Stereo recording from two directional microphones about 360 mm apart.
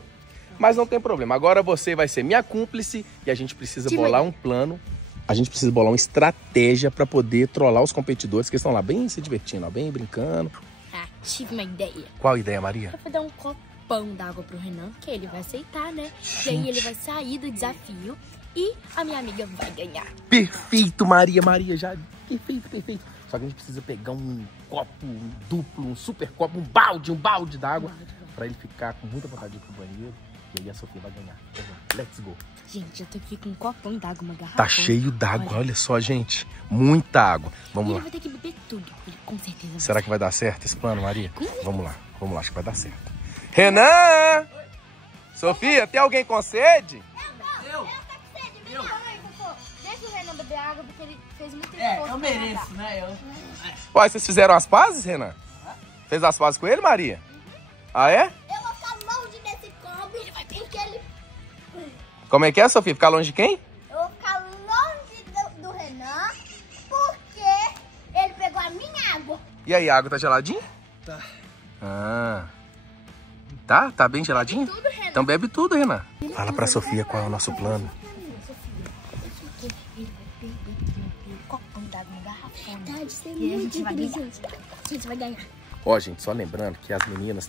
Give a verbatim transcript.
Mas não tem problema. Agora você vai ser minha cúmplice e a gente precisa Sim, bolar um plano. A gente precisa bolar uma estratégia para poder trollar os competidores que estão lá bem se divertindo, ó, bem brincando. Ah, tive uma ideia. Qual ideia, Maria? Eu vou dar um copão d'água pro Renan, que ele vai aceitar, né? Gente. E aí ele vai sair do desafio e a minha amiga vai ganhar. Perfeito, Maria, Maria, já. Perfeito, perfeito. Só que a gente precisa pegar um copo um duplo, um super copo, um balde, um balde d'água, para ele ficar com muita vontade de ir pro banheiro. E aí a Sofia vai ganhar. Let's go. Gente, eu tô aqui com um copão d'água, uma garrafa. Tá cheio d'água, olha. olha só, gente. Muita água. Vamos e lá. Ele vai ter que beber tudo, com certeza. Será vai. que vai dar certo esse plano, Maria? Com vamos lá, vamos lá, acho que vai dar certo. Renan! Oi. Sofia, tem alguém com sede? Eu, eu. Eu tô com sede, viu? Eu. Deixa o Renan beber água, porque ele fez muito esforço. É, eu mereço, né? Eu... Ué, vocês fizeram as pazes, Renan? Ah. Fez as pazes com ele, Maria? Uhum. Ah, é? Eu vou ficar longe desse copo, ele vai porque ele... Como é que é, Sofia? Ficar longe de quem? Eu vou ficar longe do, do Renan, porque ele pegou a minha água. E aí, a água tá geladinha? Tá. Ah. Tá? Tá bem geladinha? Bebe tudo, Renan. Então bebe tudo, Renan. Fala pra Sofia qual é o nosso plano. Sofia, ele vai beber um copão d'água, uma garrafa. Tá, de ser muito inteligente. A gente vai ganhar. Ó, gente, só lembrando que as meninas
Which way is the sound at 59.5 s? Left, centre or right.
Centre.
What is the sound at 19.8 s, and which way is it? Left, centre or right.
Speech, centre.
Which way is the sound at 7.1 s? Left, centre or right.
Centre.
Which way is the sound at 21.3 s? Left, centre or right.
Left.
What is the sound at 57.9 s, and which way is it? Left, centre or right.
Music, centre.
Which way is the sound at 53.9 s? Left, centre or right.
Centre.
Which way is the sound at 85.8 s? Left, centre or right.
Centre.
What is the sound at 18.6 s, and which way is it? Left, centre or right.
A woman's voice, centre.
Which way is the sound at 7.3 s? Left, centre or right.
Centre.